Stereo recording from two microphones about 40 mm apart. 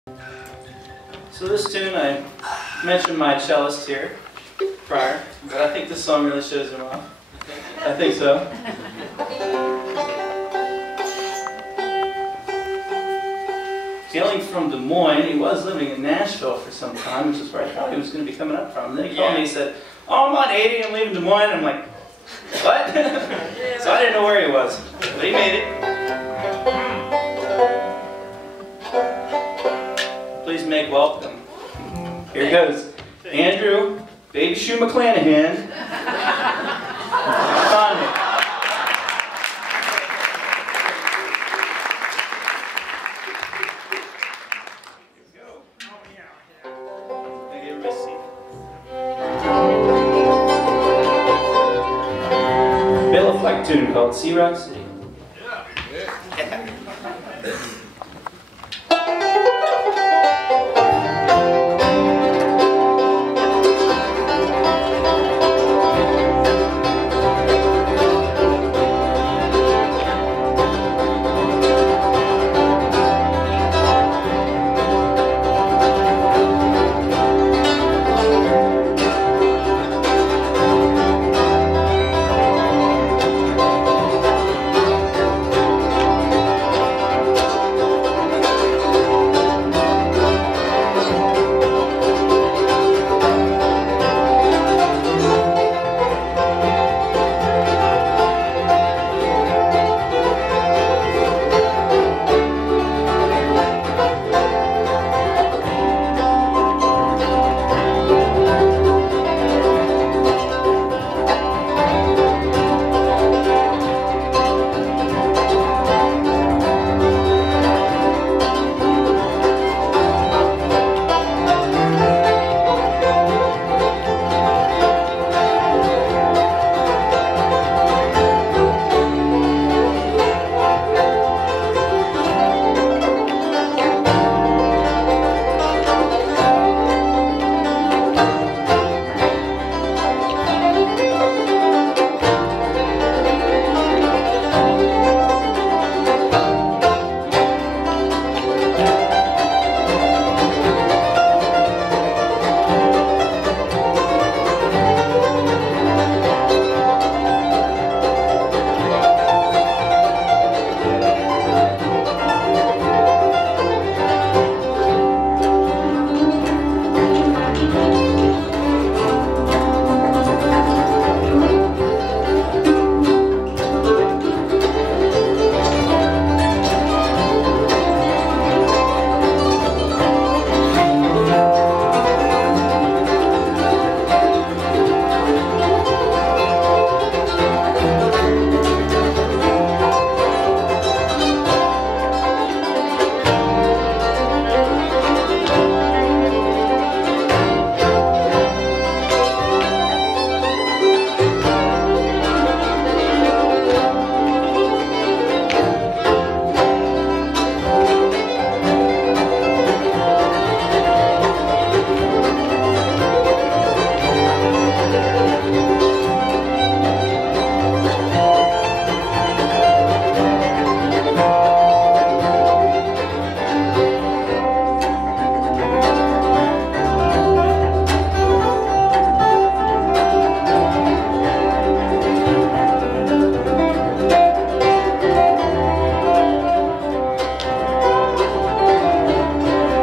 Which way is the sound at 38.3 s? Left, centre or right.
Right.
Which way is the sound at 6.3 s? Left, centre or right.
Right.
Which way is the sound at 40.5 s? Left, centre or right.
Right.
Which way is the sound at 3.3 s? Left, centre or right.
Right.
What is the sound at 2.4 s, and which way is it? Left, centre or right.
Speech, centre.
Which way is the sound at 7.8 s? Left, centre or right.
Centre.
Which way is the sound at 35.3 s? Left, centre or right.
Centre.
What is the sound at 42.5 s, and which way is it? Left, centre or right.
Applause, right.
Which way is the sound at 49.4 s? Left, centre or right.
Centre.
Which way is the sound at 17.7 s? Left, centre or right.
Centre.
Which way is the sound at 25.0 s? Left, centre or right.
Centre.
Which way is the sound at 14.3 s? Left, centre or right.
Centre.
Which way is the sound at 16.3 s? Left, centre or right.
Centre.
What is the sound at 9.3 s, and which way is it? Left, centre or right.
Music, centre.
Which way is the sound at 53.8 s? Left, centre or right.
Centre.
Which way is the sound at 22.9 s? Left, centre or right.
Centre.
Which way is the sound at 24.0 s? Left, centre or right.
Centre.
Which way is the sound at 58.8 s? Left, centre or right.
Centre.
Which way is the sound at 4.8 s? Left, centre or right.
Centre.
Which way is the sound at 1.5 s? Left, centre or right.
Centre.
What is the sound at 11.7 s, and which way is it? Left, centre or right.
Music, centre.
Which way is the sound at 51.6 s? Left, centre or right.
Centre.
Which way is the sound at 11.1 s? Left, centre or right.
Right.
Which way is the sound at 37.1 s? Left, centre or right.
Right.